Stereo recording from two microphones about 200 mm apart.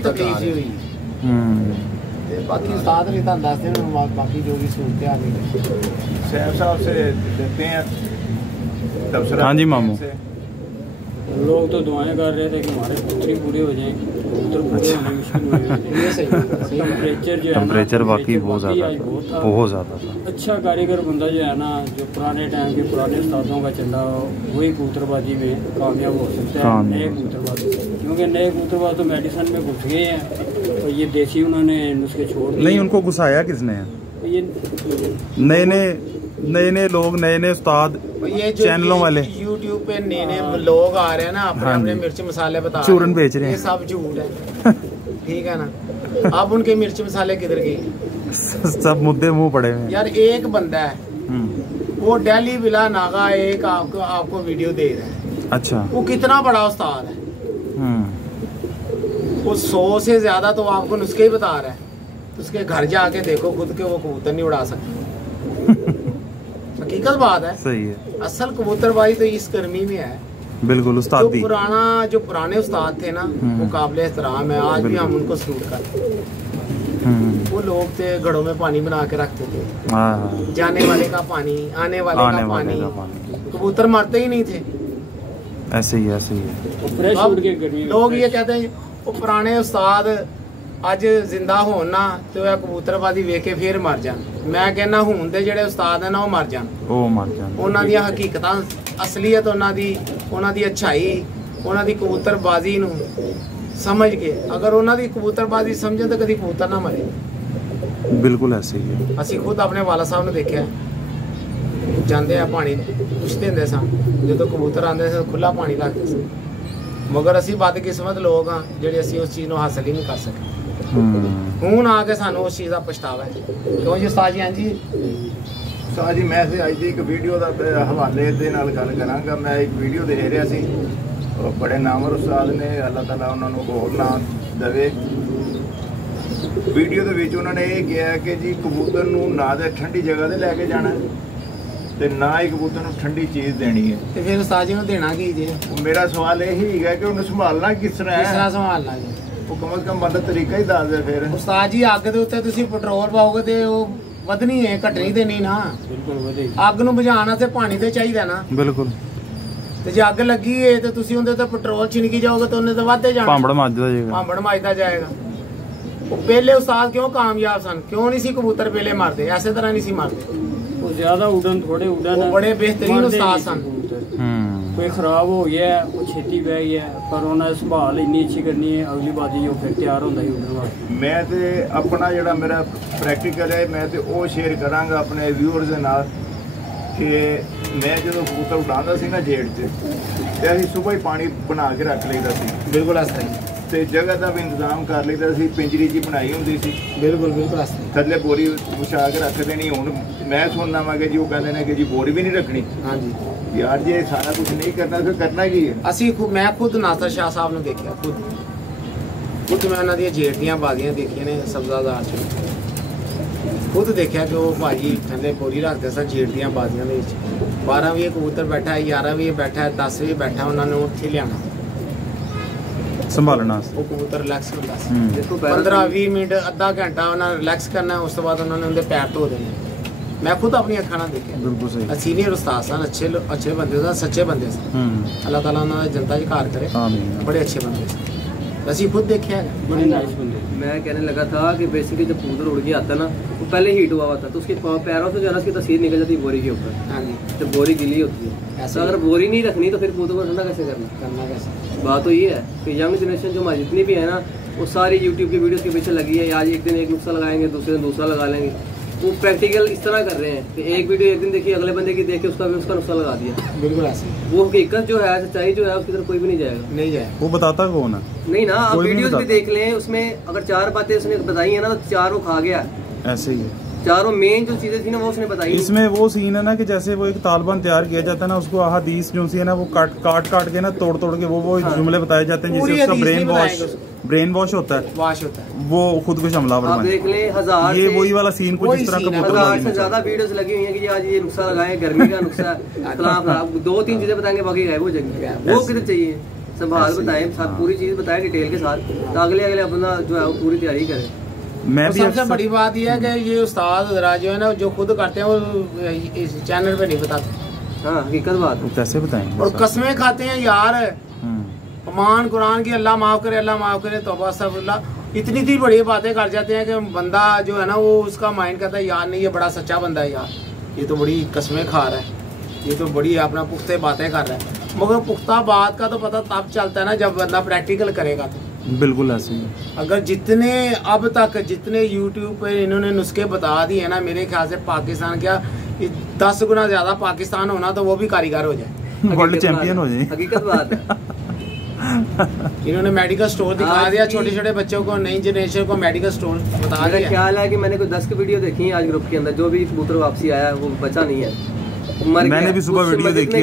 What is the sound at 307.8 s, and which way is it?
Speech, 15° left (ahead or behind).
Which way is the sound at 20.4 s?
25° right (ahead or behind).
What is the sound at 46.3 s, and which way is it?
Speech, centre (ahead or behind).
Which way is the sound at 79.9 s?
10° left (ahead or behind).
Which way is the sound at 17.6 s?
10° left (ahead or behind).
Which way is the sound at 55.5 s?
10° left (ahead or behind).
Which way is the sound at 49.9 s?
5° right (ahead or behind).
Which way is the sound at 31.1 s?
25° right (ahead or behind).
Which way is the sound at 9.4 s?
5° left (ahead or behind).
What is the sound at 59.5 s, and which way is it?
Speech, centre (ahead or behind).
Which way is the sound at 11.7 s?
25° right (ahead or behind).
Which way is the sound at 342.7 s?
Centre (ahead or behind).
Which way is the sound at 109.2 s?
Centre (ahead or behind).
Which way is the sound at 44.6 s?
10° left (ahead or behind).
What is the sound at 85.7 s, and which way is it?
A man's voice, 10° left (ahead or behind).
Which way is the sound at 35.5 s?
15° left (ahead or behind).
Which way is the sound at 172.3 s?
5° left (ahead or behind).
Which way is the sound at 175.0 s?
20° right (ahead or behind).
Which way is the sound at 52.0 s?
Centre (ahead or behind).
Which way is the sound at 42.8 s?
15° left (ahead or behind).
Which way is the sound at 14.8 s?
5° left (ahead or behind).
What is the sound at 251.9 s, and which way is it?
Speech, 10° left (ahead or behind).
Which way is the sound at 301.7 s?
15° left (ahead or behind).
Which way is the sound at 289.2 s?
15° left (ahead or behind).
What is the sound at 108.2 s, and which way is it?
Speech, 15° left (ahead or behind).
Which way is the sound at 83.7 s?
Centre (ahead or behind).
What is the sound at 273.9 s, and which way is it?
Speech, 10° left (ahead or behind).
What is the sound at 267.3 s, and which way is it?
Speech, 15° left (ahead or behind).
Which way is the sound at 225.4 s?
Centre (ahead or behind).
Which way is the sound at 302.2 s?
Centre (ahead or behind).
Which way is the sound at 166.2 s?
5° left (ahead or behind).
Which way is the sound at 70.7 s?
15° left (ahead or behind).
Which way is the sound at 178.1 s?
20° right (ahead or behind).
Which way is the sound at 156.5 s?
5° left (ahead or behind).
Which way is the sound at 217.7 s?
Centre (ahead or behind).